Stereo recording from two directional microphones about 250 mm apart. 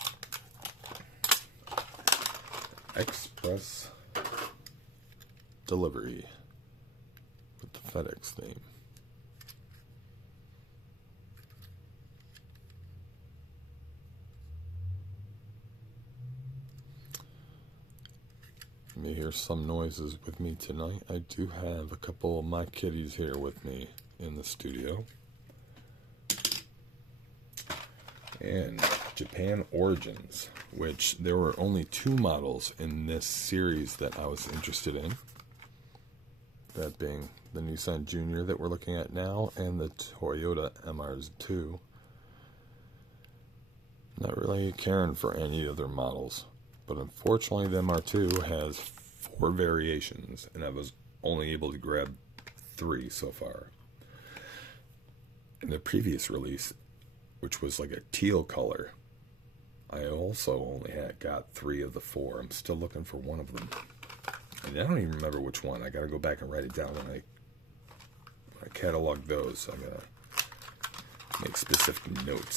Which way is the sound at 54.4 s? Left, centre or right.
Right.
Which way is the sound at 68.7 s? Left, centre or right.
Right.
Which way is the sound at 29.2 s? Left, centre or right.
Right.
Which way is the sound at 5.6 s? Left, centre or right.
Centre.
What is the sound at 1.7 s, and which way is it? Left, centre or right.
Typewriter, centre.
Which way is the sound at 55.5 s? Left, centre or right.
Right.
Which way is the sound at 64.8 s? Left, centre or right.
Right.